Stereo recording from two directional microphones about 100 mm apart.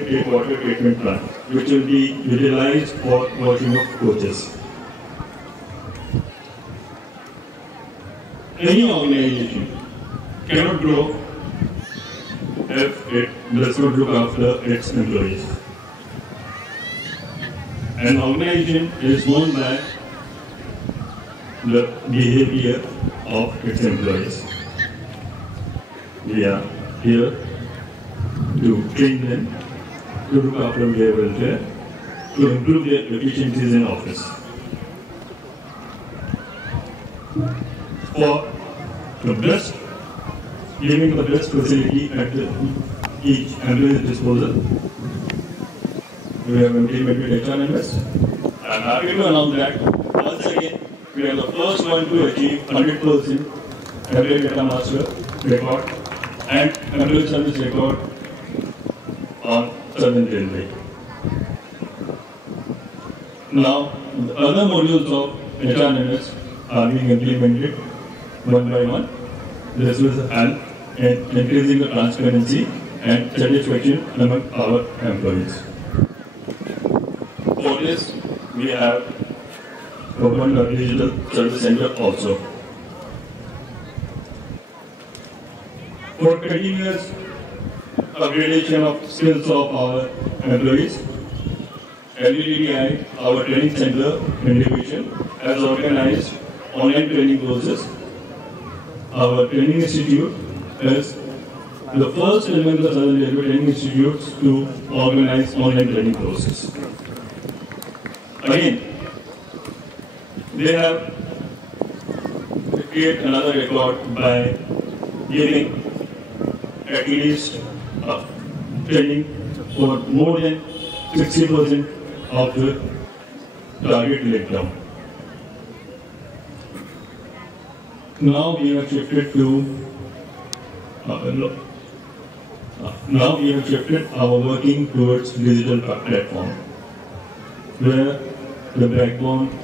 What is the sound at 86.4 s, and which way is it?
A man's voice, 25° right (ahead or behind).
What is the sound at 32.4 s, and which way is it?
A man's voice, 30° right (ahead or behind).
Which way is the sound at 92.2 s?
25° right (ahead or behind).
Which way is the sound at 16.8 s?
40° right (ahead or behind).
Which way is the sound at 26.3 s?
20° right (ahead or behind).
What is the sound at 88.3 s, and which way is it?
A man's voice, 25° right (ahead or behind).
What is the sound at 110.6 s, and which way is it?
A man's voice, 5° left (ahead or behind).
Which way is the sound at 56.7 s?
35° right (ahead or behind).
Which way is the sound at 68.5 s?
20° right (ahead or behind).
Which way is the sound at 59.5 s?
25° right (ahead or behind).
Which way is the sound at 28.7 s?
25° right (ahead or behind).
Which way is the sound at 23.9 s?
40° right (ahead or behind).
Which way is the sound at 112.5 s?
40° right (ahead or behind).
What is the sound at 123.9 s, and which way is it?
A man's voice, 25° right (ahead or behind).